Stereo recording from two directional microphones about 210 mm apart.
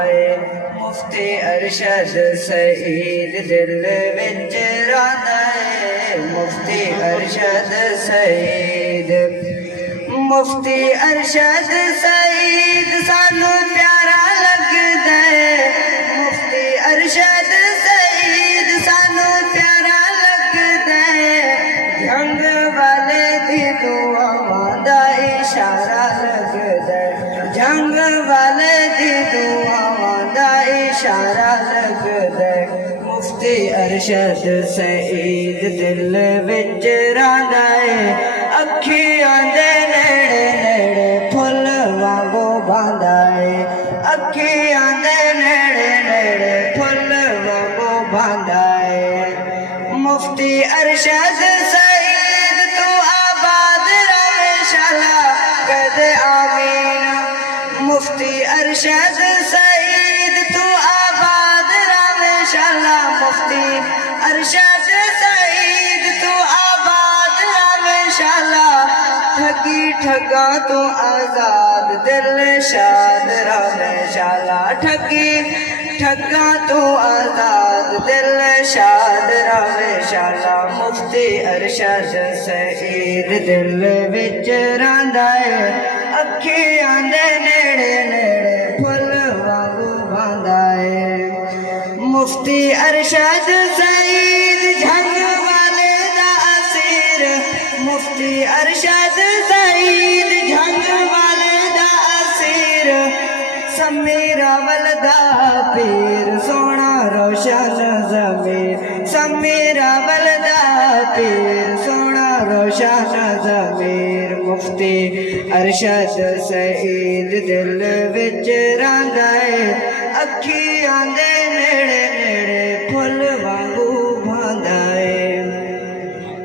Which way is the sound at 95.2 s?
60° right (ahead or behind).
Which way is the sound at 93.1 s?
60° right (ahead or behind).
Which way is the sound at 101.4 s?
60° right (ahead or behind).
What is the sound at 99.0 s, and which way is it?
Music, 60° right (ahead or behind).